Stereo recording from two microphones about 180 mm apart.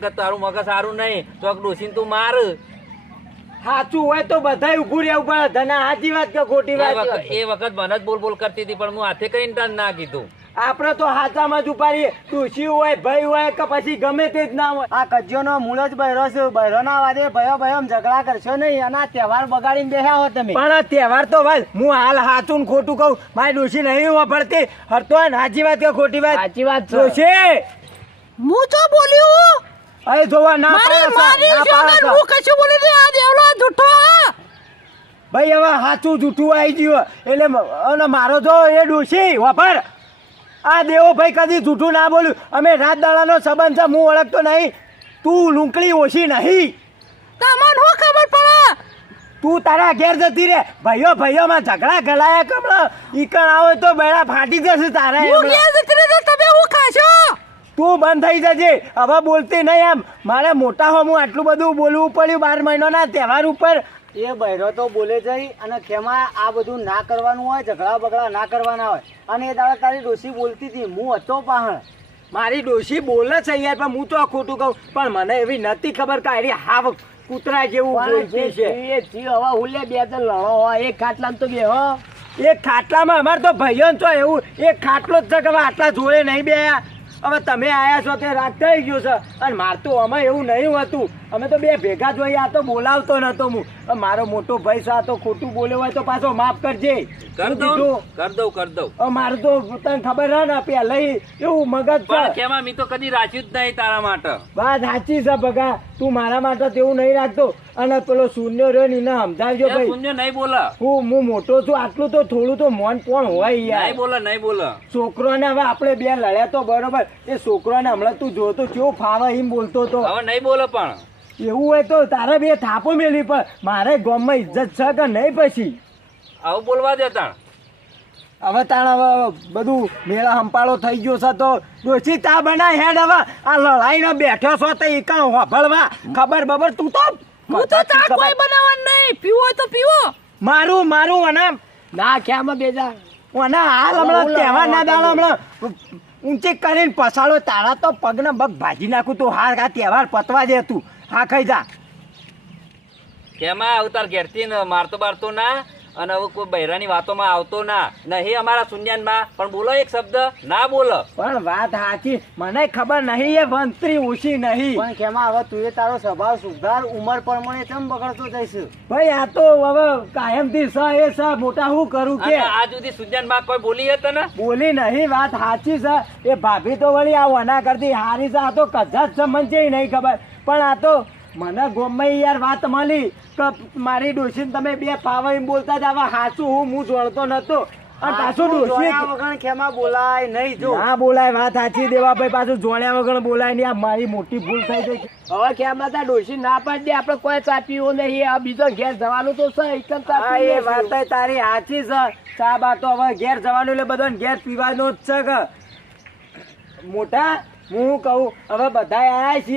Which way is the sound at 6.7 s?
5° right (ahead or behind).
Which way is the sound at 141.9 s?
10° left (ahead or behind).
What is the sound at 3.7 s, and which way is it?
A man's voice, 10° left (ahead or behind).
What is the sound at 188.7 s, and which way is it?
Speech, 15° right (ahead or behind).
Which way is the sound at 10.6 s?
5° left (ahead or behind).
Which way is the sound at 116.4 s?
10° left (ahead or behind).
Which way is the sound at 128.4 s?
20° right (ahead or behind).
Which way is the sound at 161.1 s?
10° left (ahead or behind).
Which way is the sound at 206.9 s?
10° left (ahead or behind).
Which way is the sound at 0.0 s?
10° right (ahead or behind).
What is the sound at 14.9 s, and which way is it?
A man's voice, 15° right (ahead or behind).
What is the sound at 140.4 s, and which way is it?
Speech, 15° right (ahead or behind).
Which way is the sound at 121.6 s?
10° left (ahead or behind).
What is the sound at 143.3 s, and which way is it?
Speech, 15° right (ahead or behind).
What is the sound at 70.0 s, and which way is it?
Speech, 15° right (ahead or behind).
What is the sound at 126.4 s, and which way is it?
A man's voice, 10° right (ahead or behind).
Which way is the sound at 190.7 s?
15° left (ahead or behind).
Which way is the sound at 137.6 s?
15° left (ahead or behind).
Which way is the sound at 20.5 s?
5° right (ahead or behind).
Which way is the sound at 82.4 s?
10° right (ahead or behind).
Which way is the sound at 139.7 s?
15° left (ahead or behind).